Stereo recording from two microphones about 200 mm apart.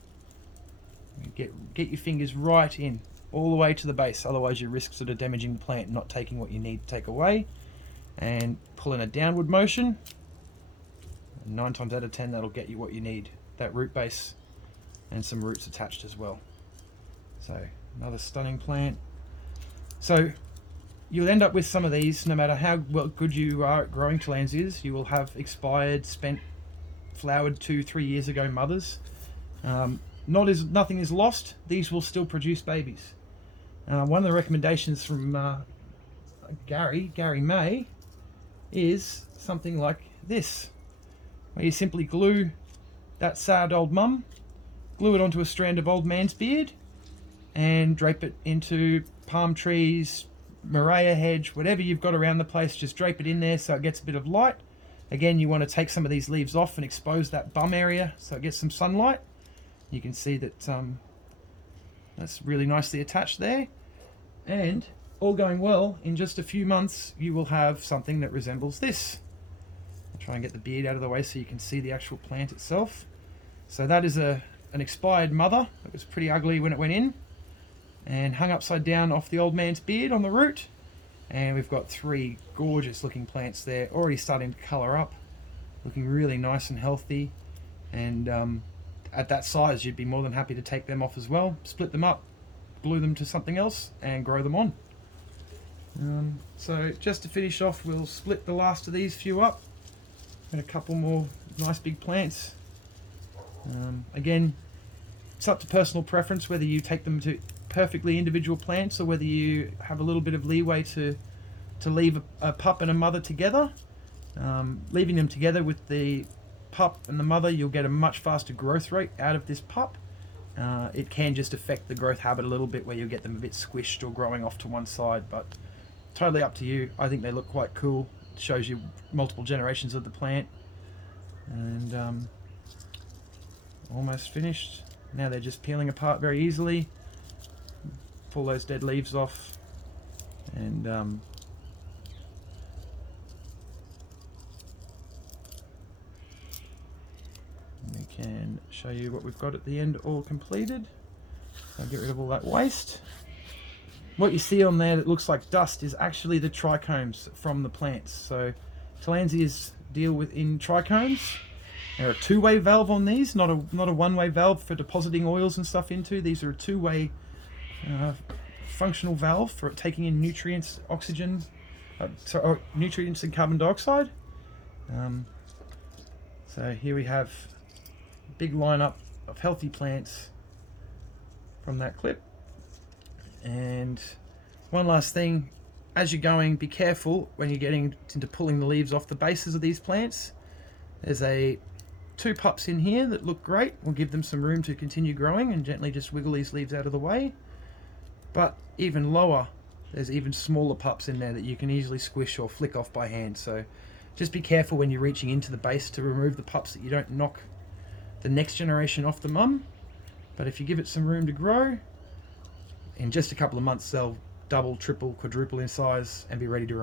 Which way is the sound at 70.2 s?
40° left (ahead or behind).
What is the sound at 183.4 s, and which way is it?
Speech, 40° left (ahead or behind).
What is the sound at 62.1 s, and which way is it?
Speech, 40° left (ahead or behind).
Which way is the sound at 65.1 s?
40° left (ahead or behind).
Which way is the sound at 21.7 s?
40° left (ahead or behind).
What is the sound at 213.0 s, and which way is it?
Speech, 45° left (ahead or behind).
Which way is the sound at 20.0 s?
35° left (ahead or behind).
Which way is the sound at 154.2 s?
35° left (ahead or behind).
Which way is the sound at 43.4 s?
35° left (ahead or behind).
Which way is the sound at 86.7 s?
45° left (ahead or behind).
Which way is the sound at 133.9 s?
35° left (ahead or behind).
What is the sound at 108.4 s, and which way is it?
Speech, 40° left (ahead or behind).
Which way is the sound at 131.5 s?
40° left (ahead or behind).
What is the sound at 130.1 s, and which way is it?
Speech, 40° left (ahead or behind).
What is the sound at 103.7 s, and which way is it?
Speech, 40° left (ahead or behind).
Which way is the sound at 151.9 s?
30° left (ahead or behind).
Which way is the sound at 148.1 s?
35° left (ahead or behind).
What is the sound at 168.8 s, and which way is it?
Speech, 40° left (ahead or behind).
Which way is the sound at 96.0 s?
45° left (ahead or behind).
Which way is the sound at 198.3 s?
45° left (ahead or behind).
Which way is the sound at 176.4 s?
40° left (ahead or behind).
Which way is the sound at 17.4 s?
40° left (ahead or behind).